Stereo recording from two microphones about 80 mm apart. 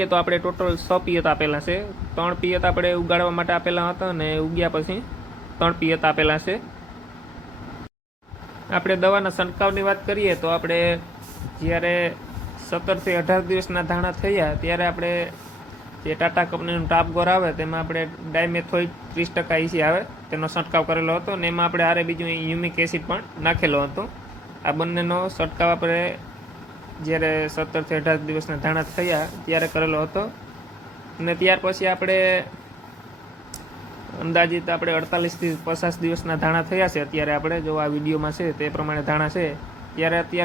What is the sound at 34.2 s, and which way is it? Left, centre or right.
Speech, right.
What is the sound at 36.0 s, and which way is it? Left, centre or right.
Speech, right.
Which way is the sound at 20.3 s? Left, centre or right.
Right.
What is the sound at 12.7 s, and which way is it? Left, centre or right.
Speech, right.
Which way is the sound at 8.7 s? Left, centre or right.
Centre.